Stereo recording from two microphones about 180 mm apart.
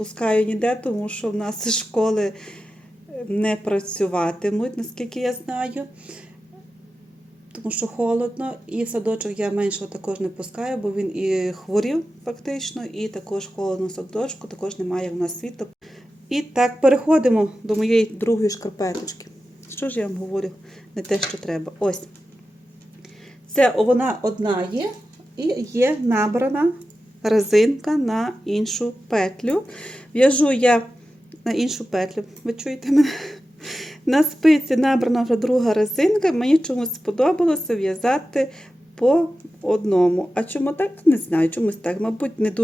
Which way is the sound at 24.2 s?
25° right (ahead or behind).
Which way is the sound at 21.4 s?
5° left (ahead or behind).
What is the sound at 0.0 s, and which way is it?
A woman's voice, 5° left (ahead or behind).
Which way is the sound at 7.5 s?
5° right (ahead or behind).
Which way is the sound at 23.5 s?
5° left (ahead or behind).